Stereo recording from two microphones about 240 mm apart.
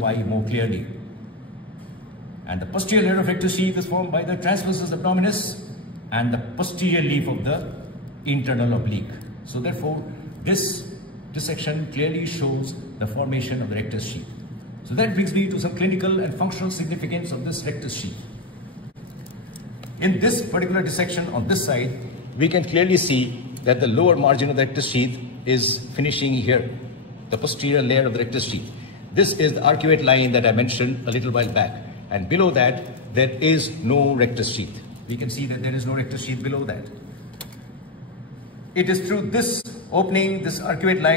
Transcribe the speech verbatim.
why more clearly. And the posterior layer of rectus sheath is formed by the transversus abdominis and the posterior leaf of the internal oblique. So therefore, this dissection clearly shows the formation of the rectus sheath. So that brings me to some clinical and functional significance of this rectus sheath. In this particular dissection on this side, we can clearly see that the lower margin of the rectus sheath is finishing here, the posterior layer of the rectus sheath. This is the arcuate line that I mentioned a little while back. And below that, there is no rectus sheath. We can see that there is no rectus sheath below that. It is through this opening, this arcuate line,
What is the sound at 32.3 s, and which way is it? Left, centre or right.
A man's voice, left.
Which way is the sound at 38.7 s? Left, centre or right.
Centre.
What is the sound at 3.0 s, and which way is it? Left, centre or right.
A man's voice, centre.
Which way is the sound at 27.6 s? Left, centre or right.
Left.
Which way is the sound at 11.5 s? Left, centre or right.
Centre.